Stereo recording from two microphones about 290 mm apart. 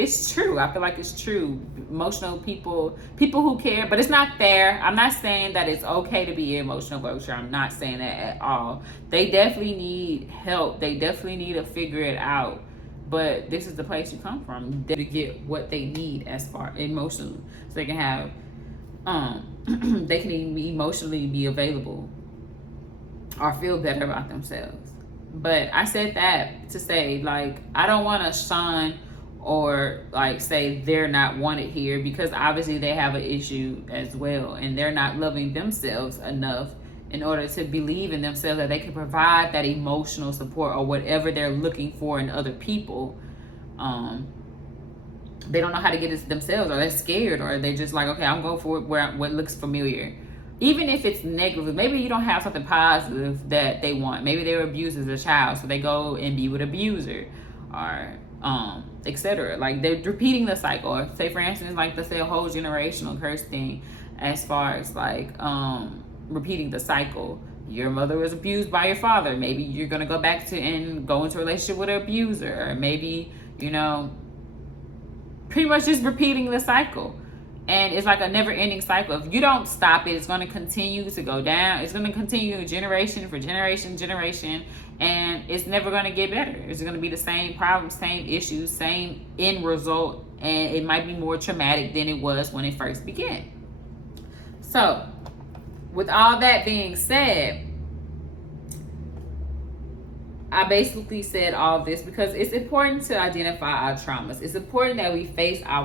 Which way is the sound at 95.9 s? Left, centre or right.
Centre.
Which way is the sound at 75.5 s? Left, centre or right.
Centre.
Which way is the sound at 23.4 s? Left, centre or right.
Centre.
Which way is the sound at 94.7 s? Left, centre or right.
Centre.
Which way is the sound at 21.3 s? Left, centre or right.
Centre.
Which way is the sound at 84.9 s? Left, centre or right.
Centre.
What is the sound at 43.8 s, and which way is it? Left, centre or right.
A woman's voice, centre.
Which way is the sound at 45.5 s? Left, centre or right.
Centre.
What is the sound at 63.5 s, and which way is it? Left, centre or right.
A woman's voice, centre.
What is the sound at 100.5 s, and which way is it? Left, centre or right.
A woman's voice, centre.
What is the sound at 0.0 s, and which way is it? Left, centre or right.
A woman's voice, centre.